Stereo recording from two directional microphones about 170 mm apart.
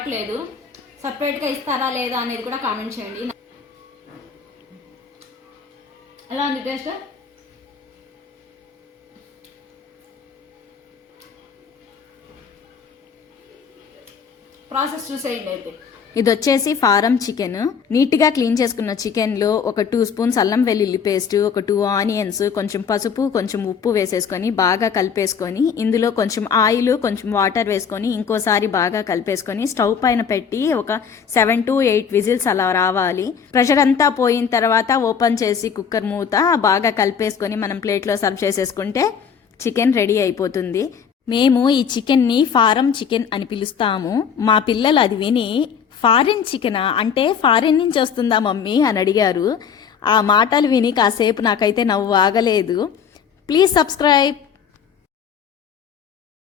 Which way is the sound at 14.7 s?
15° right (ahead or behind).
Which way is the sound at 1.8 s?
15° right (ahead or behind).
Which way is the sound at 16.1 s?
20° left (ahead or behind).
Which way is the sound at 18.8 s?
20° left (ahead or behind).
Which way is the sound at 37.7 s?
20° left (ahead or behind).